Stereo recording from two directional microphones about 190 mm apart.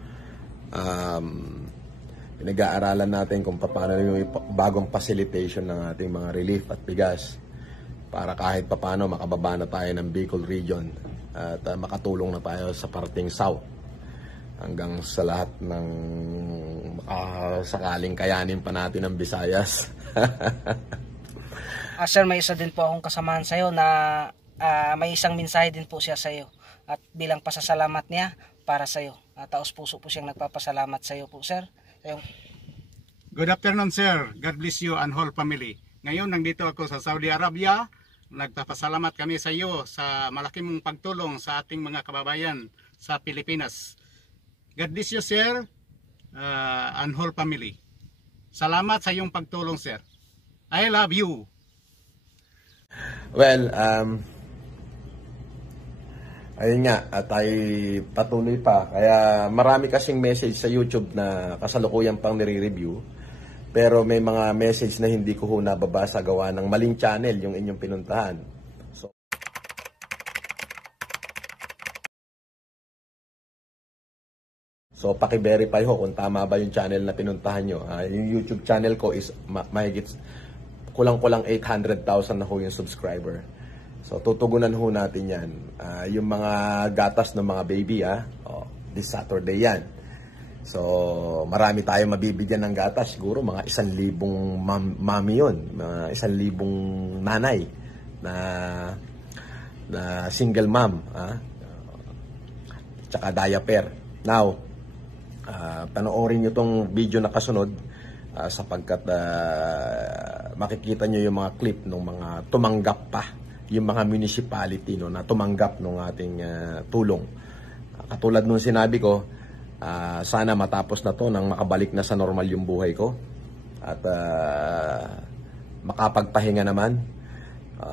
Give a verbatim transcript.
Um, pinag-aaralan natin kung paano yung bagong facilitation ng ating mga relief at bigas para kahit paano makababa na tayo ng Bicol region at uh, makatulong na tayo sa parting south hanggang sa lahat ng uh, sakaling kayanin pa natin ng Visayas. uh, Sir, may isa din po akong kasamahan sa iyo na uh, may isang mensahe din po siya sa iyo at bilang pasasalamat niya para sa iyo. Uh, taos puso po siyang nagpapasalamat sa iyo po, sir. Sayo. Good afternoon, sir. God bless you and whole family. Ngayon, nandito ako sa Saudi Arabia. Nagpapasalamat kami sa iyo sa malaking mong pagtulong sa ating mga kababayan sa Pilipinas. God bless you, sir, uh, and whole family. Salamat sa iyong pagtulong, sir. I love you. Well, um, ayun nga, at ay patuloy pa. Kaya marami kasing message sa YouTube na kasalukuyan pang nire-review. Pero may mga message na hindi ko ho nababasa gawa ng maling channel yung inyong pinuntahan. So, so paki-verify ho kung tama ba yung channel na pinuntahan nyo. Uh, yung YouTube channel ko is ma mahigit kulang-kulang eight hundred thousand na ho yung subscriber. So tutugunan ho natin yan. Uh, yung mga gatas ng mga baby, ah, oh, this Saturday yan. So, marami tayong mabibigyan ng gatas. Siguro mga isang libong mam mami yun. Mga isang libong nanay na, na single mom. Ah? Tsaka diaper. Now, uh, panoorin nyo tong video na kasunod uh, sapagkat uh, makikita nyo yung mga clip ng mga tumanggap pa. Yung mga municipality no, na tumanggap ng ating uh, tulong. Uh, katulad nung sinabi ko, Uh, sana matapos na to nang makabalik na sa normal yung buhay ko at uh, makapagpahinga naman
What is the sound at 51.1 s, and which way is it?
A man's voice, 15° left (ahead or behind).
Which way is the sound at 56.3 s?
15° right (ahead or behind).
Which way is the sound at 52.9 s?
5° right (ahead or behind).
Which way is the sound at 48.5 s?
15° left (ahead or behind).